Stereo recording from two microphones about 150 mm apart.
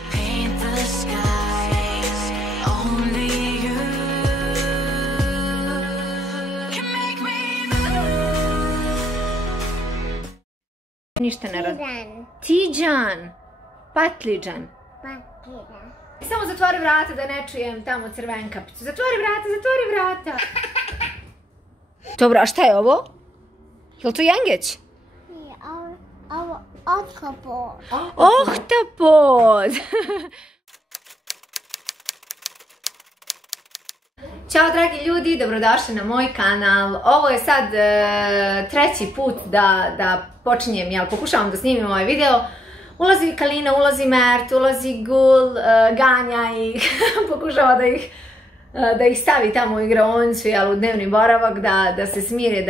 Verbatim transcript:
Paint the skies, only you can make me move. Niște nerăd. Tijan. Patlijan. Patlijan. Samo zatvori vrata da ne čujem tamo crvenkapicu. Zatvori vrata, zatvori vrata. Dobro, a šta je ovo? Je li to jengeć? Ne, ovo ohtapod. Ohtapod! Ćao dragi ljudi, dobrodošli na moj kanal. Ovo je sad treći put da počinjem, jel pokušavam da snimim ovaj video. Ulazi Kalina, ulazi Mert, ulazi Gul, ganja i pokušava da ih stavi tamo u igraonicu, jel, u dnevni boravak, da se smire,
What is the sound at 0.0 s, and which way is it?
Music, centre (ahead or behind).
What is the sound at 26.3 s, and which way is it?
Babbling, 30° right (ahead or behind).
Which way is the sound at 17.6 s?
5° left (ahead or behind).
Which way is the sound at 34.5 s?
Centre (ahead or behind).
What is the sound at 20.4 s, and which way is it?
Laughter, 40° left (ahead or behind).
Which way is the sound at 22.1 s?
Centre (ahead or behind).